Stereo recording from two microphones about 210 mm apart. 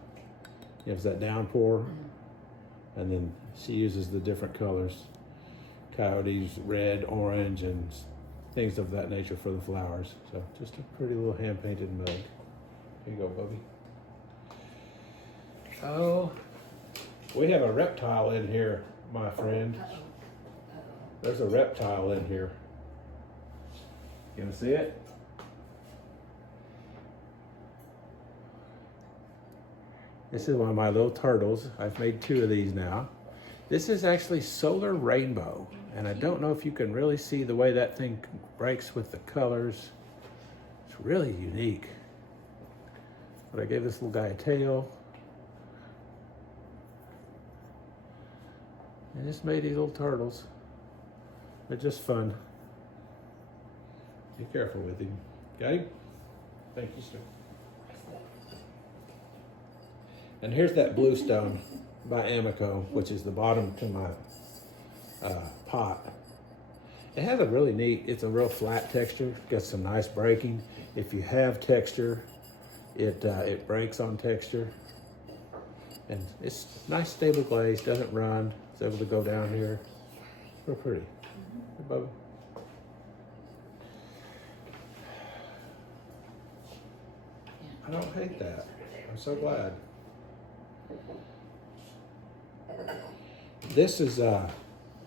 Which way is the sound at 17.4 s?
30° left (ahead or behind).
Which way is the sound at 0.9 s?
25° left (ahead or behind).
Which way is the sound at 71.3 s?
15° left (ahead or behind).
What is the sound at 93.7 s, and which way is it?
Speech, 25° left (ahead or behind).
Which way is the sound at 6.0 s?
25° left (ahead or behind).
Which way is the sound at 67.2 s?
20° left (ahead or behind).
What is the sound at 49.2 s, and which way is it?
Speech, 15° left (ahead or behind).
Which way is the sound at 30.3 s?
15° left (ahead or behind).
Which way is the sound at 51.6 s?
20° left (ahead or behind).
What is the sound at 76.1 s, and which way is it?
Speech, 15° left (ahead or behind).